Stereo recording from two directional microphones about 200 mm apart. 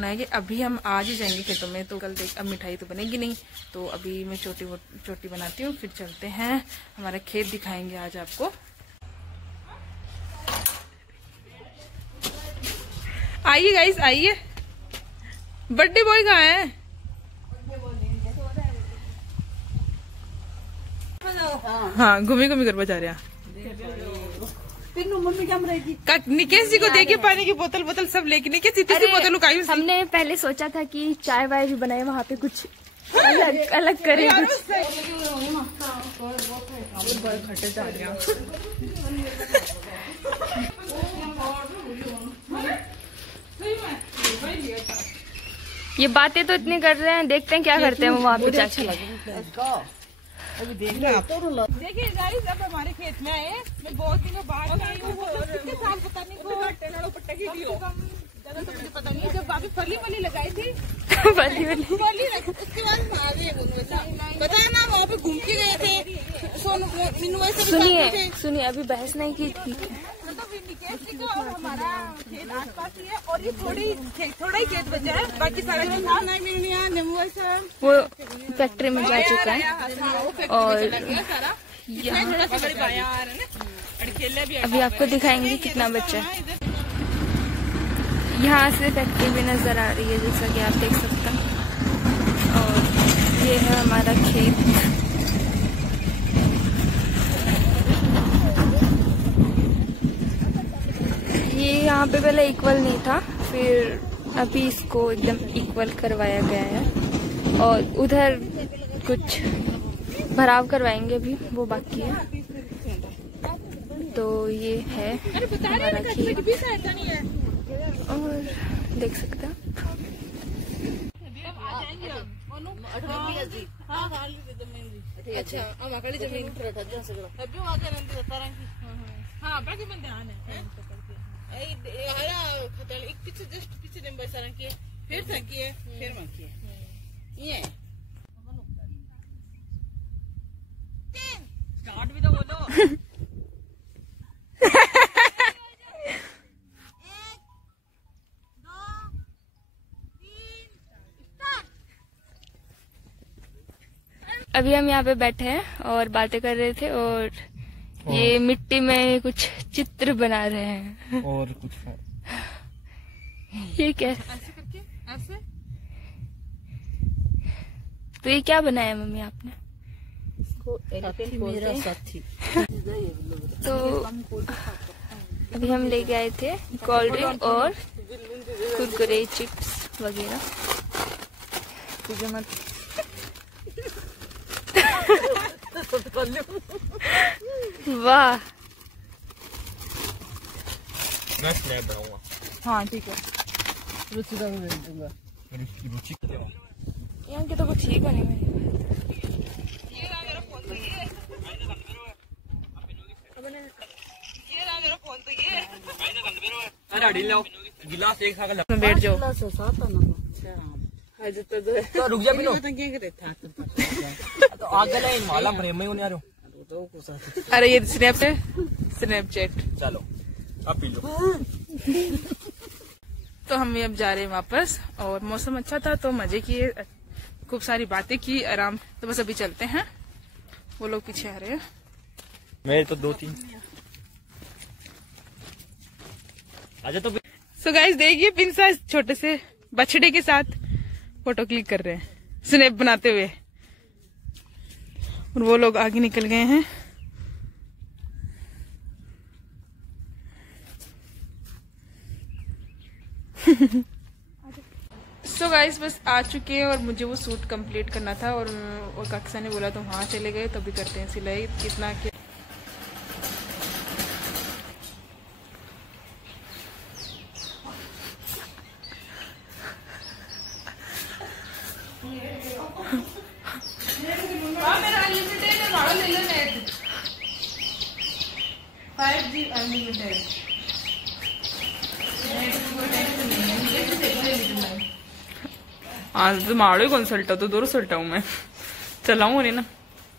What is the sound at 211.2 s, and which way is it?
Speech, 50° left (ahead or behind).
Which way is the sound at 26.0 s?
Centre (ahead or behind).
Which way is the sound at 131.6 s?
50° right (ahead or behind).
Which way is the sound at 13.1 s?
Centre (ahead or behind).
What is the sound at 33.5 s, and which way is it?
A woman's voice, 10° left (ahead or behind).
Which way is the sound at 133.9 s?
50° right (ahead or behind).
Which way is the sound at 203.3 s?
35° left (ahead or behind).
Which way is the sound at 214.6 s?
20° right (ahead or behind).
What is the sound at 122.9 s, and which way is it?
Speech, 35° right (ahead or behind).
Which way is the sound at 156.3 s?
5° left (ahead or behind).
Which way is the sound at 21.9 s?
10° right (ahead or behind).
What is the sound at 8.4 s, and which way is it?
Speech, 15° left (ahead or behind).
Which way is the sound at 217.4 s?
Centre (ahead or behind).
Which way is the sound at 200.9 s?
Centre (ahead or behind).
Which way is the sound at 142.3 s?
25° right (ahead or behind).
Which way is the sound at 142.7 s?
10° right (ahead or behind).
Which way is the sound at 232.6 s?
25° left (ahead or behind).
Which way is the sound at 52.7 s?
35° right (ahead or behind).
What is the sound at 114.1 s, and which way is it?
Speech, 5° left (ahead or behind).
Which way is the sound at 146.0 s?
Centre (ahead or behind).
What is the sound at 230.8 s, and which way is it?
A woman's voice, 15° right (ahead or behind).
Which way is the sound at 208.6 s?
10° right (ahead or behind).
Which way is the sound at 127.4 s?
15° right (ahead or behind).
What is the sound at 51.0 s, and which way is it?
Speech, 45° right (ahead or behind).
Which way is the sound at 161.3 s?
50° right (ahead or behind).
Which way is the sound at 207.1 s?
50° right (ahead or behind).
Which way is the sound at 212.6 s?
50° right (ahead or behind).